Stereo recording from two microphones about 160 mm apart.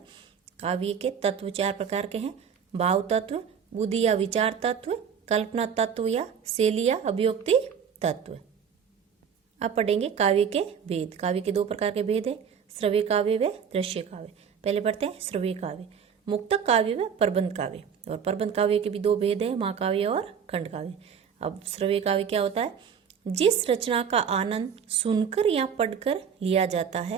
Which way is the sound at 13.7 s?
35° right (ahead or behind).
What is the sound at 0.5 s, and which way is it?
A woman's voice, 40° right (ahead or behind).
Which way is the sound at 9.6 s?
40° right (ahead or behind).